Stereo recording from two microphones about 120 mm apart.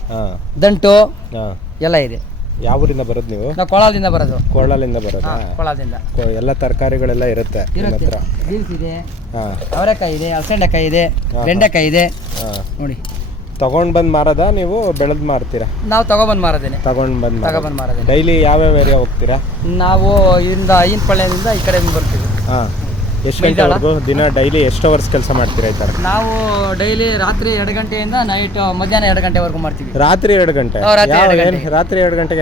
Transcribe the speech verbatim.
ದಂಟು ಎಲ್ಲ ಇದೆ. ಯಾವ ಊರಿಂದ ಬರೋದು ನೀವು? ನಾವು ಕೊಳಾಲದಿಂದ ಬರೋದು. ಕೊಳಾಲಿಂದ ಬರೋದು. ಕೊಳಾಲದಿಂದ ಎಲ್ಲ ತರಕಾರಿಗಳೆಲ್ಲ ಇರುತ್ತೆ ನಿಮ್ಮ ಹತ್ರ? ಬೀನ್ಸ್ ಇದೆ, ಅವರೆಕಾಯಿ ಇದೆ, ಹಲಸೆಂಡೆಕಾಯಿ ಇದೆ, ಬೆಂಡೆಕಾಯಿ ಇದೆ. ನೋಡಿ ತಗೊಂಡ್ ಬಂದ್ ಮಾರದ ನೀವು ಬೆಳೆದ್ ಮಾರ್ತೀರಾ? ನಾವು ತಗೊಬಂದ್ ಮಾರದೇನೆ. ತಗೊಂಡ್ ಬಂದ್ ತಗೊಬಂದ್ ಮಾರದೇನೆ. ಡೈಲಿ ಯಾವ್ಯಾವ ಏರಿಯಾ ಹೋಗ್ತೀರಾ? ನಾವು ಇಲ್ಲಿಂದ ಐನಪಳ್ಳಿಯಿಂದ ಈ ಕಡೆ ಬರ್ತೀವಿ. ಹಾ, ಎಷ್ಟು ಗಂಟೆವರೆಗೂ ದಿನ ಡೈಲಿ ಎಷ್ಟು ಅವರ್ಸ್ ಕೆಲಸ ಮಾಡ್ತೀರಾ ಈ ತರ? ನಾವು ಡೈಲಿ ರಾತ್ರಿ ಎರಡು ಗಂಟೆಯಿಂದ ನೈಟ್ ಮಧ್ಯಾಹ್ನ ಎರಡು ಗಂಟೆವರೆಗೂ ಮಾಡ್ತೀವಿ. ರಾತ್ರಿ ಎರಡು ಗಂಟೆ? ರಾತ್ರಿ ಎರಡು ಗಂಟೆಗೆ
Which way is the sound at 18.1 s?
50° left (ahead or behind).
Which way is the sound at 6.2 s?
70° left (ahead or behind).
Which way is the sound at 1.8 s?
20° left (ahead or behind).